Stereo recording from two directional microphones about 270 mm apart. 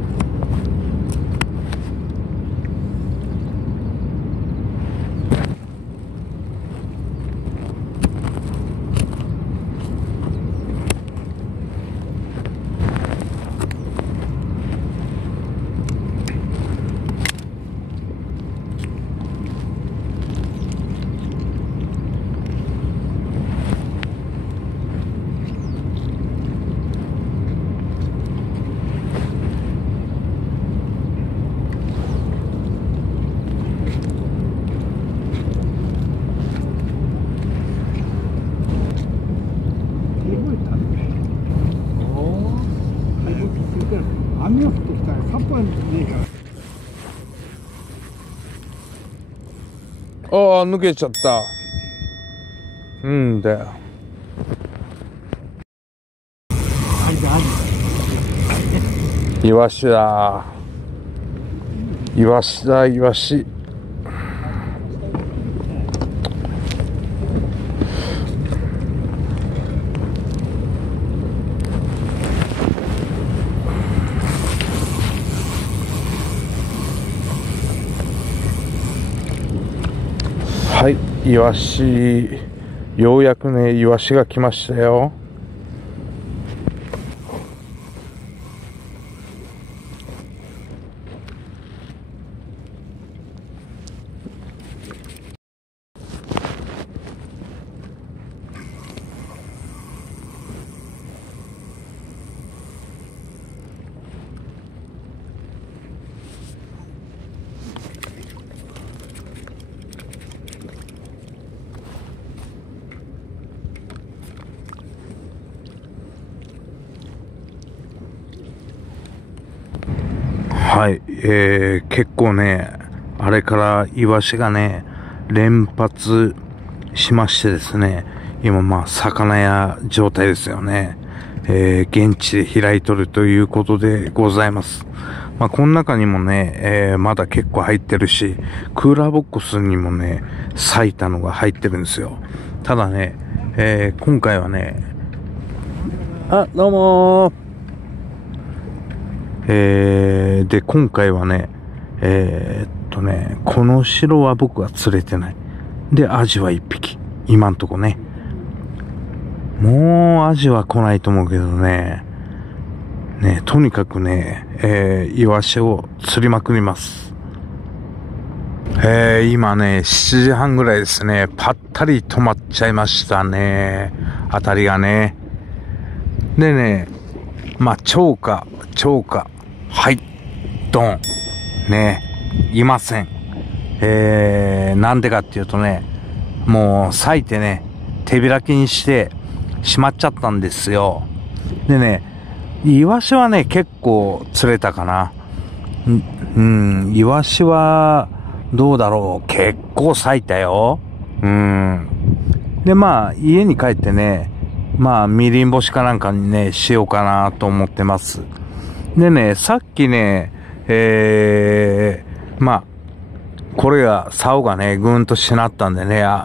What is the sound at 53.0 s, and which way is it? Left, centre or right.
Speech, centre.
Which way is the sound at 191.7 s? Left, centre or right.
Centre.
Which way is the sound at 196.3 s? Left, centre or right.
Centre.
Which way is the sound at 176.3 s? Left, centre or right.
Centre.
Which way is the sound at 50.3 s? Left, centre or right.
Centre.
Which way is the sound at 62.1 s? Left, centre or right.
Centre.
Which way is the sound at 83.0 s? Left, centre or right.
Centre.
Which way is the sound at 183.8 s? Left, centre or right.
Centre.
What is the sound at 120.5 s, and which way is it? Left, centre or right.
Speech, centre.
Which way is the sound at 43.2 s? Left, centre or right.
Right.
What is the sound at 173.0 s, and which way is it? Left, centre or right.
Speech, centre.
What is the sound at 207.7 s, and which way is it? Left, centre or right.
Speech, centre.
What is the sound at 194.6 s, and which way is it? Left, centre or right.
Speech, centre.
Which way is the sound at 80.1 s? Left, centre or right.
Centre.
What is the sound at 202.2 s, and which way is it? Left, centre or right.
Speech, centre.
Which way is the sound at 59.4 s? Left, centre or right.
Centre.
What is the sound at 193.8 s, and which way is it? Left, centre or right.
Speech, centre.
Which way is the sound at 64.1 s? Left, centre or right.
Centre.